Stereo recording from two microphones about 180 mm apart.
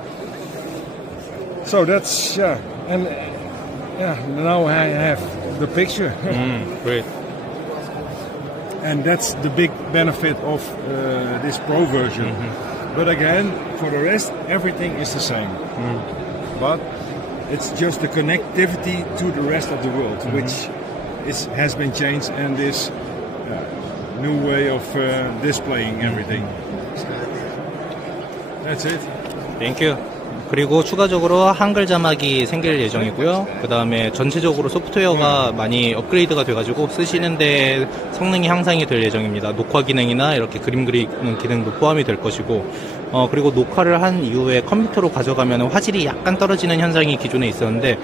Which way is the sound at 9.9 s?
35° left (ahead or behind).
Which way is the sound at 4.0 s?
35° left (ahead or behind).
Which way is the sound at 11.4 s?
50° left (ahead or behind).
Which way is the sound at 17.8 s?
50° left (ahead or behind).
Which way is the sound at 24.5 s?
55° left (ahead or behind).